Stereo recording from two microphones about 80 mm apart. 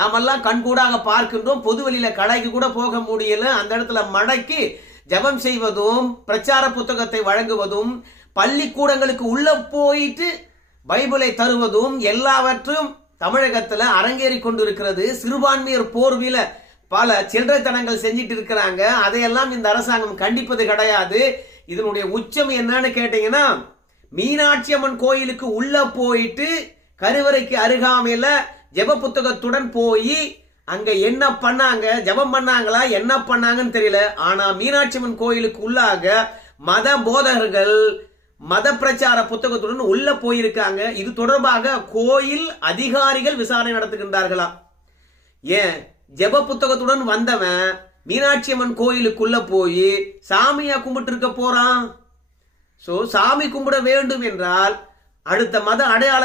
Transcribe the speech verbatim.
நாமெல்லாம் கண்கூடாக பார்க்கின்றோம். பொது வெளியில கடைக்கு கூட போக முடியல. அந்த இடத்துல மடக்கி ஜபம் செய்வதும் பிரச்சார புத்தகத்தை வழங்குவதும் பள்ளிக்கூடங்களுக்கு உள்ள போயிட்டு பைபிளை தருவதும் எல்லாவற்றும் தமிழகத்துல அரங்கேறி கொண்டிருக்கிறது. சிறுபான்மையர் போர்வில பல சில்லறைத்தனங்கள் செஞ்சிட்டு இருக்கிறாங்க. அதையெல்லாம் இந்த அரசாங்கம் கண்டிப்பது கிடையாது. இதனுடைய உச்சம் என்னன்னு கேட்டீங்கன்னா, மீனாட்சி அம்மன் கோயிலுக்கு உள்ள போயிட்டு கருவறைக்கு அருகாமையில ஜெப புத்தகத்துடன் போய் அங்க என்ன பண்ணாங்க, ஜெபம் பண்ணாங்களா, என்ன பண்ணாங்கன்னு தெரியல. ஆனா மீனாட்சி அம்மன் கோயிலுக்கு உள்ளாக மத போதகர்கள் மத பிரச்சார புத்தகத்துடன் உள்ள போயிருக்காங்க. இது தொடர்பாக கோயில் அதிகாரிகள் விசாரணை நடத்துகின்றார்களா? ஏன் ஜெப புத்தகத்துடன் வந்தவன் மீனாட்சி அம்மன் கோயிலுக்குள்ள போய் சாமியா கும்பிட்டு இருக்க போறான்? சோ சாமி கும்பிட வேண்டும் என்றால் அடுத்த மத அடையாள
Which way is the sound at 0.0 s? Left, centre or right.
Left.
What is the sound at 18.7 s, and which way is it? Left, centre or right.
Speech, left.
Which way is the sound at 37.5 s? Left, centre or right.
Left.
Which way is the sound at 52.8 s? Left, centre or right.
Left.